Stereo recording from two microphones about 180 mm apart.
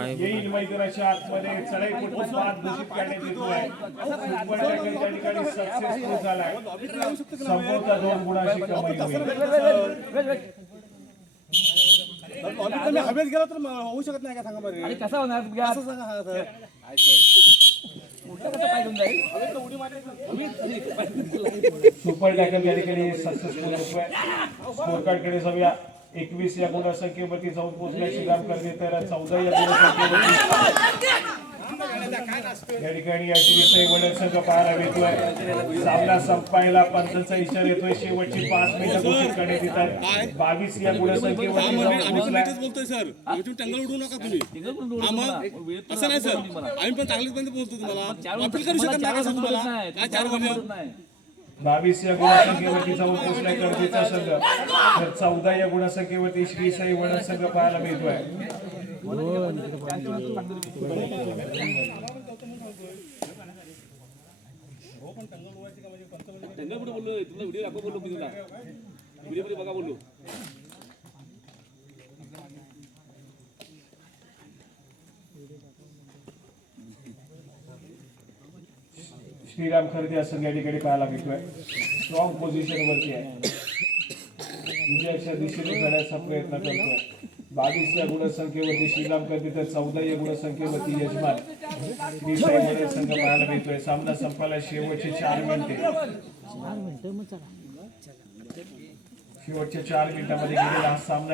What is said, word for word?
येईल मैदानाच्या आतमध्ये चढाई कुठून बाद घोषित करण्यात येतो आहे. त्या ठिकाणी सक्सेसफुल झालाय. संपूर्ण दोन गुणांची कमाई होईल. हवेत गेला तर होऊ शकत नाही का सांगा बरं. आणि कसा होणार असं सांगा सर. सुपर टॅकल या ठिकाणी सक्सेसफुल होतोय. स्कोर कार्ड कडे जाऊया. एकवीस या गुणसंख्येवरती जाऊन पोहोचण्याची काम करते तर चौदा या गुणसंख्येवरती या ठिकाणी याची विषय वडील संघ पाहायला येतोय. सामना संपायला पंचांचा इशारा येतोय. शेवटची पाच मिनिटं घोषित करण्यात येत आहे. बावीस या गुणसंख्येवरती जाऊन पोहोचलाय. बोलतोय सर टंगल उडू नका तुम्ही. असं नाही सर आम्ही पण चांगलेच पर्यंत बोलतो तुम्हाला अपील करू शकत नाही असं तुम्हाला काय चार मध्ये बावीस या गुणसंख्येवरती जाऊन पोहोचलाय कर्जेचा संघ. तर चौदा या गुणसंख्येवरती श्री साई वडील संघ पाहायला मिळतोय. श्रीराम खर्दे असं या ठिकाणी पाहायला मिळतोय. स्ट्रॉंग पोझिशन वरती आहे. विजयाच्या दिशेने जाण्याचा प्रयत्न करतोय. बावीस या गुणसंख्येवरती श्रीराम खर्दे तर चौदा या गुणसंख्येवरती यजमान श्री साई संघ पाहायला मिळतोय. सामना संपायला शेवटचे चार मिनिटे. शेवटच्या चार मिनिटांमध्ये गेलेला हा सामना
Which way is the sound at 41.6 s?
75° left (ahead or behind).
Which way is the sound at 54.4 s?
25° left (ahead or behind).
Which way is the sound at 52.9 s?
70° left (ahead or behind).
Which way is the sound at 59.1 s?
20° right (ahead or behind).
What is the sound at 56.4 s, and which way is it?
A man's voice, 70° left (ahead or behind).